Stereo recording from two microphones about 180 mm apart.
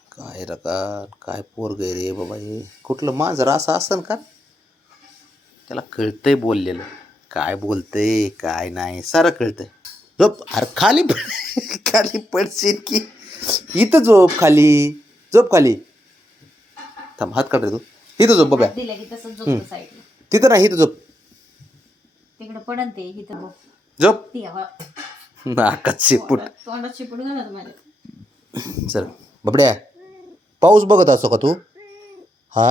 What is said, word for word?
काय रे का काय पोरग रे बाबा हे कुठलं मांजर असं असन का त्याला कळतंय बोललेलं काय बोलतंय काय नाही सारं कळतंय. झोप अरे खाली खाली पडशील की इथं झोप खाली झोप खाली थांब हात काढ रे तू इथं झोप बाबा तिथं नाही इथं झोप तिकडे पडन ते इथं झोप नाकात शिपूट तोंडात शिपूट घालत माझ्या. चल बबड्या पाऊस बघत असतो का तू?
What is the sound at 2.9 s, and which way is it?
Speech, 20° right (ahead or behind).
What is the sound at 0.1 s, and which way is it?
Speech, 15° right (ahead or behind).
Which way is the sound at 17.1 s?
10° right (ahead or behind).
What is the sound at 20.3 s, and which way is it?
Speech, 20° right (ahead or behind).